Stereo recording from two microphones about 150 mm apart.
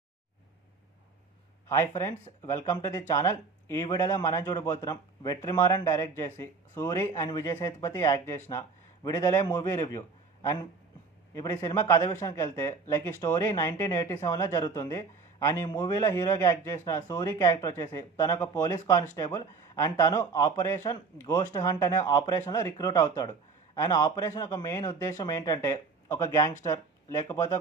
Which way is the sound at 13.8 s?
25° left (ahead or behind).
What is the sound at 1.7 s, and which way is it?
A man's voice, 20° left (ahead or behind).